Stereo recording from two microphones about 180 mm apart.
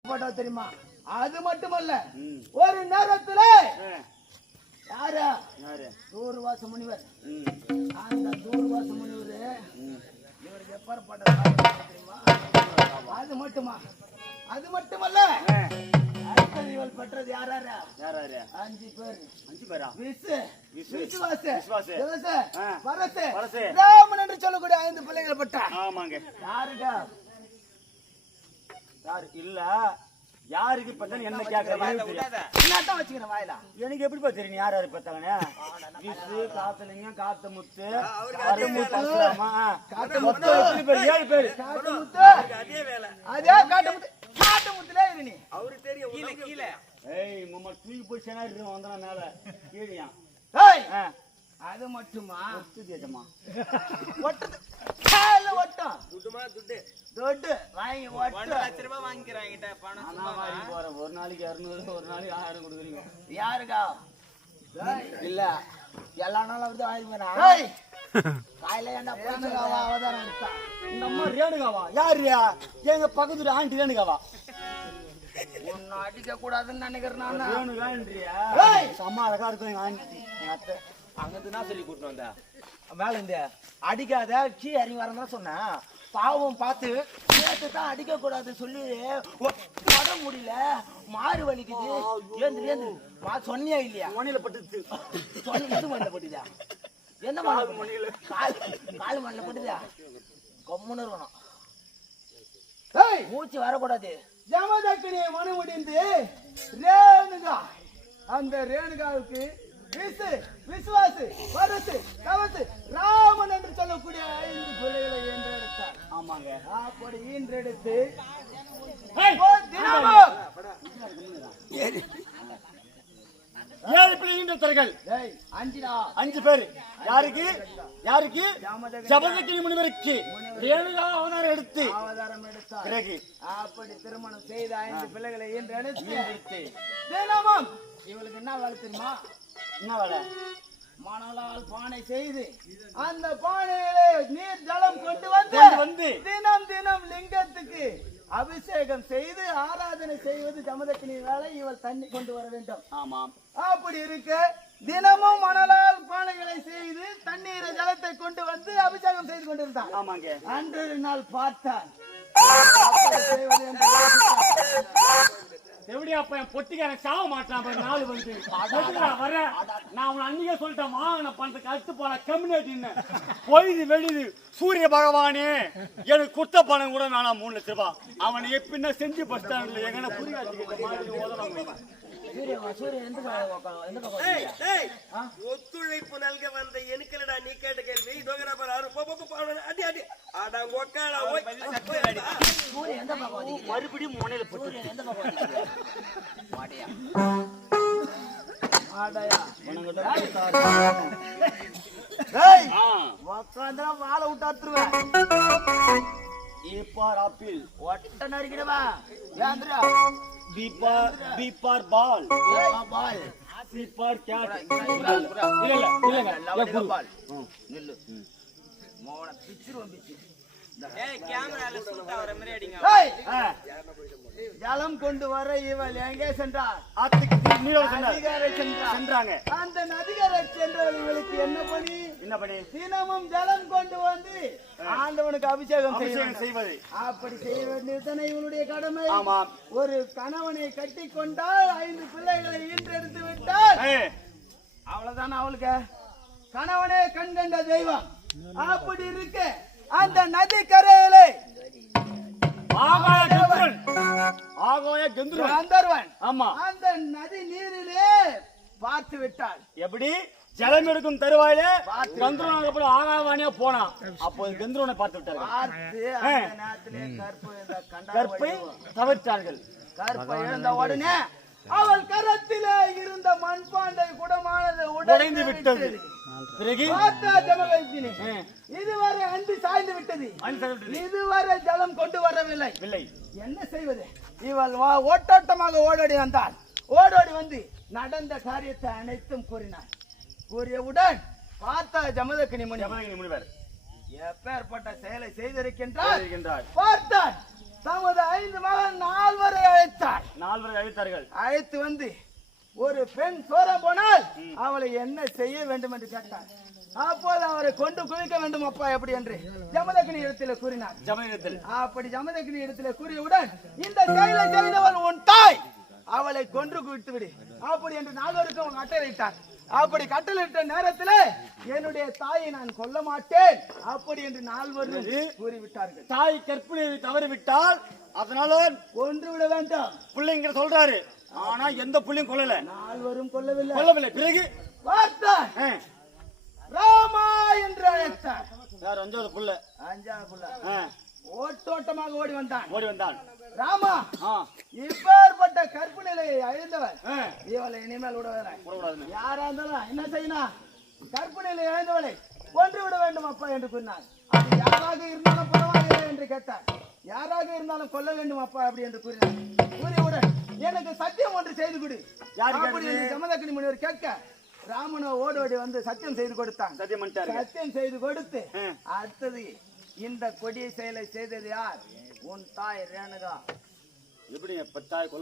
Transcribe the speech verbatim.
தெரியுமா? அது மட்டுமல்ல, ஒரு நேரத்துல யாரு தூர்வாச முனிவர், அந்த தூர்வாச முனிவர் இவருக்கு எப்பேற்பட்ட தெரியுமா? அது மட்டுமா அது மட்டுமல்ல, இவள் பெற்றது யாராரு? அஞ்சு பேர். அஞ்சு பேரா? ராமன் என்று சொல்லக்கூடிய ஐந்து பிள்ளைகள் பெற்ற. ஆமாங்க. யாருக்கா? யாரு இல்ல யாருக்கு பத்தாலும் என்ன கேட்கறேன் வச்சுக்கிறேன் வாயிலா. எனக்கு எப்படி தெரியும் யார் யாரு பார்த்தாங்கன்னு? விசு, காத்தலிங்கம், காத்த முத்து, ஏழு பேரு. காட்டு முத்து அதே காட்டு முத்து காட்டு முத்துல நீ அவரு தெரியும் கீழே கீழே ஏய் மம்மா தூக்கி போய் சேனாரி வந்தா மேல கீழியா. ஏய் அது மட்டுமா? ஒட்டு தேஜமா ஒட்டு கால ஒட்டம் துடுமா துட்டு துட்டு வாங்கி ஒட்டு ஒரு லட்சம் ரூபாய் வாங்கிக்கறாங்கட்ட பணம் சும்மா வாங்கி போற. ஒரு நாளைக்கு இருநூறு, ஒரு நாளைக்கு ஆயிரம் கொடுக்குறீங்க. யாருக்கா? இல்ல எல்லா நாளும் அப்படியே வாங்கிப்பேனா? ஏய் காலையில என்ன ரேணுகாவா அவதாரம் எடுத்தா? நம்ம ரேணுகாவா? யாருயா? எங்க பக்கத்துல ஆண்டி ரேணுகாவா. உன்னை அடிக்க கூடாதுன்னு நினைக்கிறேன் நான். ரேணுகான்றியா? ஏய் செம்ம அழகா இருக்கும் எங்க ஆண்டி. எங்க அத்தை அங்கிருந்து நான் சொல்லி கூட்டிட்டு வந்தேன். மேல இந்த அடிக்காத கீ இறங்கி வரதான் சொன்னேன். பாவம் பார்த்து நேற்று தான் அடிக்க கூடாது சொல்லி உட முடியல, மாறு வலிக்குது. ஏந்து ஏந்து மா சொன்னியா இல்லையா? மணியில பட்டுது. சொன்ன இது மண்ணில பட்டுதா? என்ன மணியில? கால் கால் மண்ணில பட்டுதா? கம்முன்னு இருக்கணும். ஏய் மூச்சு வரக்கூடாது. ஜமதக்கினியை மனு முடிந்து ரேணுகா, அந்த ரேணுகாவுக்கு விசு, விசுவாசு, வரசு, கவசு, ராமன் என்று சொல்லக்கூடிய ஐந்து பிள்ளைகளை ஈன்றெடுத்தார். ஆமாங்க. அப்படி ஈன்றெடுத்து ஏழு பிள்ளை ஈன்றெடுத்தார்கள். அஞ்சு பேரு. யாருக்கு? யாருக்கு? ஜமதக்கினி முனிவருக்கு ரேணுகா அவதாரம் எடுத்து அவதாரம் எடுத்தார். பிறகு அப்படி திருமணம் செய்த ஐந்து பிள்ளைகளை ஈன்றெடுத்து தினமும் இவளுக்கு என்ன வேலை தெரியுமா? என்ன வேலை? மணலால் பானை செய்து அந்த பானையிலே நீர் ஜலம் கொண்டு வந்து வந்து தினம் தினம் லிங்கத்துக்கு அபிஷேகம் செய்து ஆராதனை செய்வது ஜமதக்கினி வேலை. இவள் தண்ணி கொண்டு வர வேண்டும். ஆமாம். அப்படி இருக்க தினமும் மணலால் பானைகளை செய்து தண்ணீரை ஜலத்தை கொண்டு வந்து அபிஷேகம் செய்து கொண்டிருந்தார். ஆமாங்க. அன்று நாள் பார்த்தார். எப்படியா பொட்டிக்காரன் சாவ மாட்டான் நாலு வந்து வர. நான் அவன் அன்னைக்கே சொல்லிட்டேன் வாங்கின பண்ற கழுத்து போன கம்யூனிட்டின்னு பொய்து வெளியுது. சூரிய பகவானே எனக்கு கொடுத்த பணம் கூட வேணாம், மூணு லட்சம் ரூபாய். அவனை எப்படின்னா செஞ்சு பஸ் ஸ்டாண்ட்ல எங்கன்னா புரியாது. ஒத்துழைப்பு நல்க வந்த எனக்குடா நீ கேட்ட கேள்வி. மறுபடியும் முனையில போட்டு உக்காந்தா வாழை விட்டாத்துருவேன். ஏபார் ஆப்பிள் ஒட்ட நறுக்கிடுவா. ஏந்திரா பீபார் பீபார் பால் பால் சீபார் கேட் இல்ல இல்ல இல்ல பால் நில்லு மோன பிச்சிரும் பிச்சி. ஏய் கேமரால சூட்டா வர மாதிரி அடிங்க. ஏய் ஜலம் கொண்டு வர இவள் எங்கே சென்றார்? ஆத்துக்கு நீரோடு நதிகரை சென்றாங்க. அந்த நதிகரை சென்றவள் இவளுக்கு என்ன பணி? என்ன பணி? தினமும் ஜலம் கொண்டு வந்து ஆண்டவனுக்கு அபிஷேகம் செய்வது. அப்படி செய்ய வேண்டியதுதானே இவளுடைய கடமை. ஆமாம். ஒரு கணவனை கட்டி கொண்டால் ஐந்து பிள்ளைகளை ஈன்றெடுத்து விட்டால் அவ்வளவுதானே அவளுக்கு. கணவனே கண் கண்ட தெய்வம். அப்படி இருக்க அந்த நதி கரையிலே அந்த நதி நீரிலே பார்த்து விட்டாள். எப்படி? ஜலம் எடுக்கும் தருவாயிலே கந்தூரன் ஆகாவானியா போனான். அப்போ கந்தூரனை பார்த்து விட்டார்கள். கற்பை தவிர்த்தார்கள். கற்பை இழந்த உடனே அவள் கரத்திலே இருந்த மண்பாண்டை குடமானது உடைந்து விட்டது. இதுவரை அன்பு சாய்ந்து விட்டது. இதுவரை ஜலம் கொண்டு வரவில்லை. என்ன செய்வது? இவள் ஓட்டோட்டமாக ஓடோடி வந்தாள். ஓடோடி வந்து நடந்த காரியத்தை அனைத்தும் கூறினார். கூறியவுடன் பார்த்தா ஜமதக்கினி முனிவர் எப்பேற்பட்ட செயலை செய்திருக்கின்றார் பார்த்தார். தமது ஐந்து மகன் நால்வரை அழைத்தார். நால்வரை அழைத்தார்கள். அழைத்து வந்து ஒரு பெண் சோர போனால் அவளை என்ன செய்ய வேண்டும் என்று கேட்டார். அப்போது அவரை கொண்டு குவிக்க வேண்டும் அப்பா எப்படி என்று ஜமதக்கினி இடத்துல கூறினார். ஜமதக்கினி அப்படி ஜமதக்கினி இடத்துல கூறியவுடன் இந்த செயலை செய்தவள் உன் தாய், அவளை கொன்று குவித்து விடு அப்படி என்று நால்வருக்கும் கட்டளையிட்டார். அப்படி கட்டளையிட்ட நேரத்தில் என்னுடைய தாயை நான் கொல்ல மாட்டேன் அப்படி என்று நால்வரும் கூறிவிட்டார்கள். தாய் கற்பிணியை தவறிவிட்டால் அதனால கொன்று விட வேண்டாம் பிள்ளைங்க சொல்றாரு. ஆனா எந்த புள்ளையும் கொல்லல. நால்வரும் கொல்லவில்லை கொல்லவில்லை பிறகு பார்த்தார். ராமா என்று அழைத்தார். யார்? அஞ்சாவது புள்ள. அஞ்சாவது புள்ள ஓட்டோட்டமாக ஓடி வந்தான். ஓடி வந்தான். ராமா இப்பேற்பட்ட கற்பிணியை அழிந்தவன் இவளை இனிமேல் விட யாரா இருந்தாலும் என்ன செய்யணும்? கற்பிணியை அழிந்தவளை கொன்று விட வேண்டும் அப்பா என்று கூறினார். அது யாராக இருந்தாலும் பரவாயில்லை என்று கேட்டார். யாராக இருந்தாலும் கொல்ல வேண்டும் அப்பா அப்படி என்று கூறினார். கூறியவுடன் எனக்கு சத்தியம் ஒன்று செய்து கொடு ஜமதக்கினி முனிவர் கேட்க ராமனோ ஓடோடி வந்து சத்தியம் செய்து கொடுத்தான். சத்தியம் செய்து கொடுத்து அடுத்தது இந்த கொடிய செயலை செய்தது யார்? உன் தாய் ரேணுகா. எப்படி பத்தாய்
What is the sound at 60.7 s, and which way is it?
Speech, 20° right (ahead or behind).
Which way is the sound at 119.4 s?
10° right (ahead or behind).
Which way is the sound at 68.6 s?
20° left (ahead or behind).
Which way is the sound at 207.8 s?
10° right (ahead or behind).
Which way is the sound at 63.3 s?
5° right (ahead or behind).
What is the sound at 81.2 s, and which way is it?
A man's voice, 5° left (ahead or behind).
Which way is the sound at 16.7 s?
15° right (ahead or behind).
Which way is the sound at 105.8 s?
15° right (ahead or behind).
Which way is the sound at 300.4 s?
20° left (ahead or behind).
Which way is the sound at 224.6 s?
Centre (ahead or behind).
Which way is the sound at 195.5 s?
70° right (ahead or behind).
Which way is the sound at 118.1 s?
40° right (ahead or behind).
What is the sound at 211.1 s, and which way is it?
Speech, 30° right (ahead or behind).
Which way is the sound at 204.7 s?
10° left (ahead or behind).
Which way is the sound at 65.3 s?
20° left (ahead or behind).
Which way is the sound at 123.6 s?
25° right (ahead or behind).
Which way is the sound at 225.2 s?
10° right (ahead or behind).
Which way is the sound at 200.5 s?
10° left (ahead or behind).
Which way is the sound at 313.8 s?
10° left (ahead or behind).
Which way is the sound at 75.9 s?
Centre (ahead or behind).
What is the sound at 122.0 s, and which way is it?
Chuckle, 30° right (ahead or behind).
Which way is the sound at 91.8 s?
15° right (ahead or behind).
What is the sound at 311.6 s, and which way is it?
A man's voice, centre (ahead or behind).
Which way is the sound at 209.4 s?
20° right (ahead or behind).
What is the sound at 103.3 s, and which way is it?
Speech, 5° left (ahead or behind).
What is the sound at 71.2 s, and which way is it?
Speech, 20° right (ahead or behind).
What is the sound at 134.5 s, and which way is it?
Speech, 10° right (ahead or behind).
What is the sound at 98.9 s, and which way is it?
Speech, centre (ahead or behind).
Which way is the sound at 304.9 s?
10° right (ahead or behind).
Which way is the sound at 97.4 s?
15° right (ahead or behind).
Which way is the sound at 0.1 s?
15° right (ahead or behind).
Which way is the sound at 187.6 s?
15° left (ahead or behind).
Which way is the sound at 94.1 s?
20° right (ahead or behind).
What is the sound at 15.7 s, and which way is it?
Music, centre (ahead or behind).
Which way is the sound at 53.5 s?
50° left (ahead or behind).